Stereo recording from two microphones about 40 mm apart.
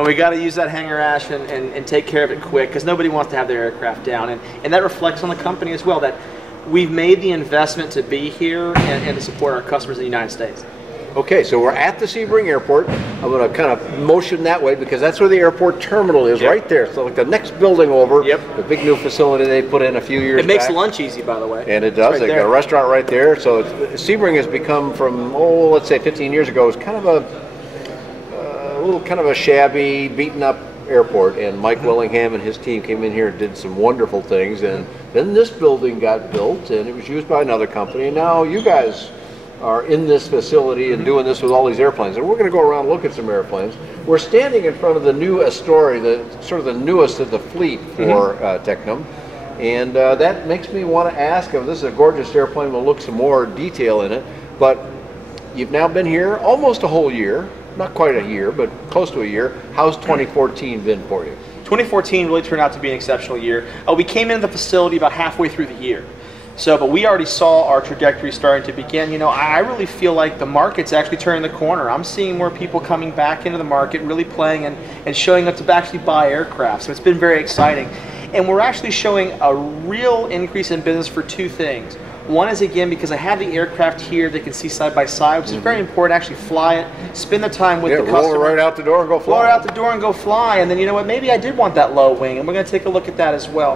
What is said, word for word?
We got to use that hangar ash and, and, and take care of it quick, because nobody wants to have their aircraft down. And, and that reflects on the company as well, that we've made the investment to be here and, and to support our customers in the United States. Okay, so we're at the Sebring Airport. I'm going to kind of motion that way because that's where the airport terminal is, yep. right there. So like the next building over, yep. the big new facility they put in a few years back. It makes back. lunch easy, by the way. And it does. Right They've there. got a restaurant right there. So it's, Sebring has become from, oh, let's say fifteen years ago, it was kind of a a little kind of a shabby, beaten up airport, and Mike mm-hmm. Willingham and his team came in here and did some wonderful things, and then this building got built and it was used by another company, and now you guys are in this facility and mm-hmm. doing this with all these airplanes, and we're going to go around and look at some airplanes. We're standing in front of the new Astoria, the sort of the newest of the fleet for mm-hmm. uh, Tecnam, and uh, that makes me want to ask, if this is a gorgeous airplane, we'll look some more detail in it, but you've now been here almost a whole year. Not quite a year, but close to a year. How's twenty fourteen been for you? twenty fourteen really turned out to be an exceptional year. Uh, we came into the facility about halfway through the year. So, but we already saw our trajectory starting to begin. You know, I really feel like the market's actually turning the corner. I'm seeing more people coming back into the market, really playing and, and showing up to actually buy aircraft. So it's been very exciting. And we're actually showing a real increase in business for two things. One is, again, because I have the aircraft here they can see side by side, which is mm-hmm. very important. Actually fly it, spend the time with yeah, the customer. Roll it right out the door and go fly. Roll it out the door and go fly. And then, you know what, maybe I did want that low wing, and we're going to take a look at that as well.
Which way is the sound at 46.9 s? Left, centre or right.
Centre.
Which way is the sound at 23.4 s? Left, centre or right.
Centre.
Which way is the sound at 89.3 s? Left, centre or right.
Centre.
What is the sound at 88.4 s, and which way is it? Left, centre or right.
Speech, centre.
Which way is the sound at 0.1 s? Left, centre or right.
Centre.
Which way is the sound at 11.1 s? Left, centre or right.
Centre.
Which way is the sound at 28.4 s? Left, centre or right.
Centre.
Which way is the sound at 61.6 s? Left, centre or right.
Centre.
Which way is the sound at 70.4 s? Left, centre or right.
Centre.